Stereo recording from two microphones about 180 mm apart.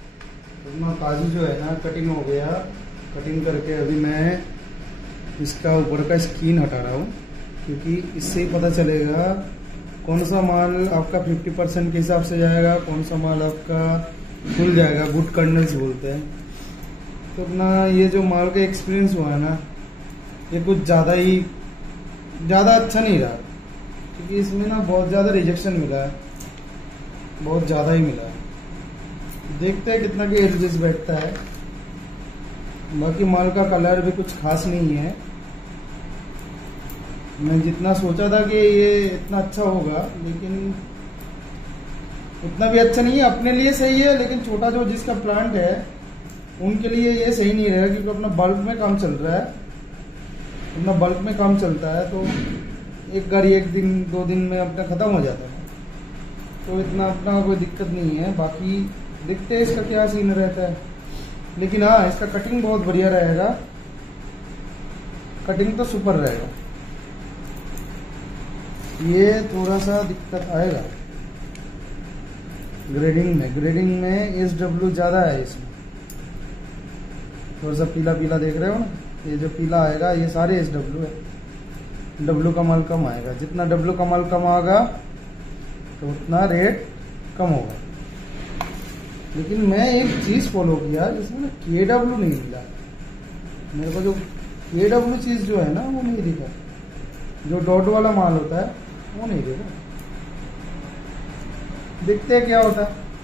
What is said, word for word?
काजू जो है ना कटिंग हो गया। कटिंग करके अभी मैं इसका ऊपर का स्किन हटा रहा हूँ, क्योंकि इससे ही पता चलेगा कौन सा माल आपका पचास परसेंट के हिसाब से जाएगा, कौन सा माल आपका खुल जाएगा, गुड कर्नल्स बोलते हैं। तो अपना ये जो माल का एक्सपीरियंस हुआ है ना, ये कुछ ज़्यादा ही ज़्यादा अच्छा नहीं रहा, क्योंकि इसमें ना बहुत ज़्यादा रिजेक्शन मिला है, बहुत ज़्यादा ही मिला है। देखते हैं कितना के एडजस्ट बैठता है। बाकी माल का कलर भी कुछ खास नहीं है। मैं जितना सोचा था कि ये इतना अच्छा होगा, लेकिन उतना भी अच्छा नहीं है। अपने लिए सही है, लेकिन छोटा जो जिसका प्लांट है उनके लिए ये सही नहीं रहेगा, क्योंकि अपना बल्क में काम चल रहा है, अपना बल्क में काम चलता है। तो एक गाड़ी एक दिन दो दिन में अपना ख़त्म हो जाता है, तो इतना अपना कोई दिक्कत नहीं है। बाकी देखते हैं इसका क्या सीन रहता है। लेकिन हाँ, इसका कटिंग बहुत बढ़िया रहेगा, कटिंग तो सुपर रहेगा। ये थोड़ा सा दिक्कत आएगा ग्रेडिंग में, ग्रेडिंग में एस डब्ल्यू ज़्यादा है इसमें। थोड़ा सा पीला पीला देख रहे हो ना, ये जो पीला आएगा ये सारे एस डब्ल्यू है। डब्ल्यू का माल कम आएगा, जितना डब्ल्यू का माल कम आएगा तो उतना रेट कम होगा। लेकिन मैं एक चीज़ फॉलो किया जिसमें के डब्ल्यू नहीं मिला मेरे को। जो के डब्ल्यू चीज़ जो है ना वो नहीं दिखा, जो डॉट वाला माल होता है वो नहीं दिखा। देखते हैं क्या होता है।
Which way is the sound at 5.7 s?
55° left (ahead or behind).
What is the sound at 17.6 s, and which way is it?
Speech, 40° left (ahead or behind).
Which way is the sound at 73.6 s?
20° left (ahead or behind).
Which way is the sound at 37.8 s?
35° left (ahead or behind).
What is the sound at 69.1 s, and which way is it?
Speech, 20° left (ahead or behind).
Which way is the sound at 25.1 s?
45° left (ahead or behind).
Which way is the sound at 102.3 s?
25° left (ahead or behind).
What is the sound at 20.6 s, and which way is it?
A man's voice, 40° left (ahead or behind).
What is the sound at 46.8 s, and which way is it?
A man's voice, 35° left (ahead or behind).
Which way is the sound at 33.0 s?
35° left (ahead or behind).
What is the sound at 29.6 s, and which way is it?
A man's voice, 30° left (ahead or behind).